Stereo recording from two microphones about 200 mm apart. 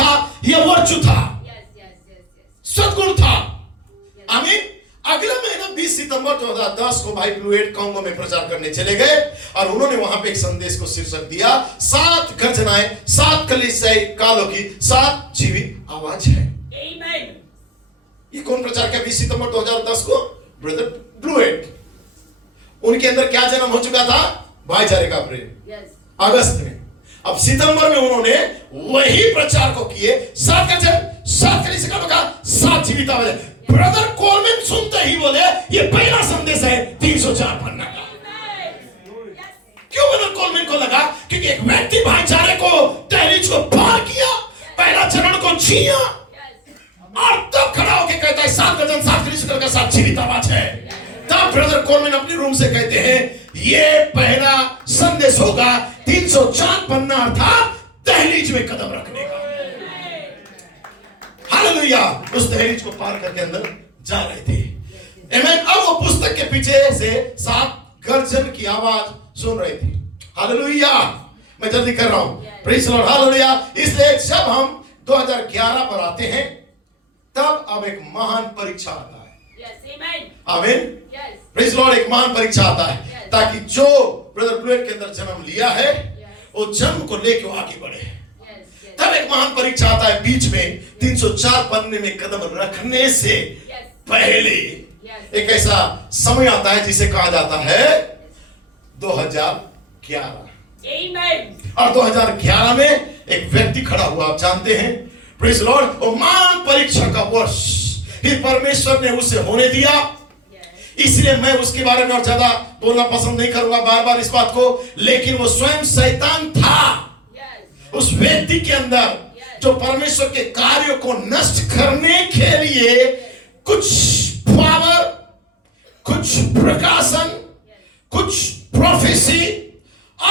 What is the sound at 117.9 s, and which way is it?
Speech, 20° left (ahead or behind).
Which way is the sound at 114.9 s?
20° left (ahead or behind).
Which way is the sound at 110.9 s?
20° left (ahead or behind).